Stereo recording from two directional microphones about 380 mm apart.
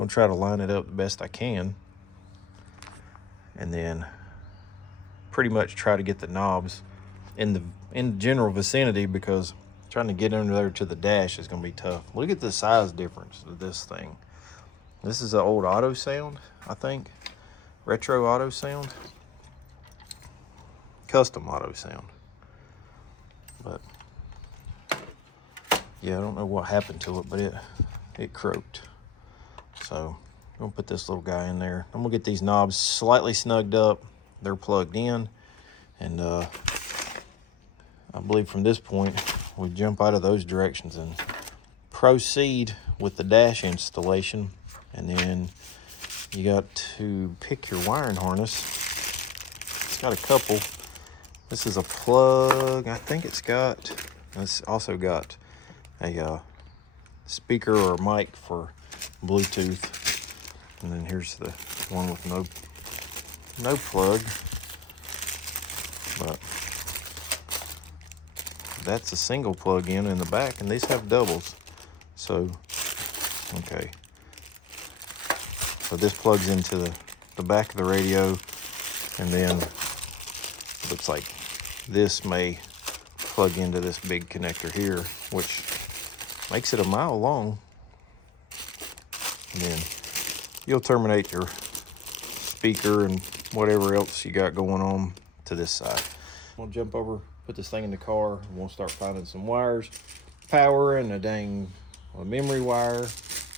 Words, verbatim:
I'm gonna try to line it up the best I can, and then pretty much try to get the knobs in the in the general vicinity, because trying to get under there to the dash is gonna be tough. Look at the size difference of this thing. This is an old Auto Sound, I think. Retro Auto Sound. Custom Auto Sound. But yeah, I don't know what happened to it, but it it croaked. So I'm gonna put this little guy in there. I'm gonna get these knobs slightly snugged up. They're plugged in, and uh, I believe from this point we jump out of those directions and proceed with the dash installation. And then you got to pick your wiring harness. It's got a couple. This is a plug. I think it's got, it's also got a uh, speaker or a mic for Bluetooth. And then here's the one with no no plug. But that's a single plug in in the back, and these have doubles. So, okay. So this plugs into the, the back of the radio, and then it looks like this may plug into this big connector here, which makes it a mile long. And then you'll terminate your speaker and whatever else you got going on to this side. We'll jump over, put this thing in the car, and we'll start finding some wires, power, and a dang a memory wire,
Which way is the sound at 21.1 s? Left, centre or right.
Centre.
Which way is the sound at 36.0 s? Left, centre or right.
Centre.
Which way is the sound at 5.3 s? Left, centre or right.
Centre.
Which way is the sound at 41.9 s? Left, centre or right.
Centre.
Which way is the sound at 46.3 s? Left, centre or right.
Centre.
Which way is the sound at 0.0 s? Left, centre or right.
Centre.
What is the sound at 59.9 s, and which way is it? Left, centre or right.
Crushing, left.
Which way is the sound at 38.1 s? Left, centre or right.
Centre.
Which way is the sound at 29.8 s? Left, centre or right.
Centre.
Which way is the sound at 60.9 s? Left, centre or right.
Centre.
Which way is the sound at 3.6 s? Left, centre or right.
Centre.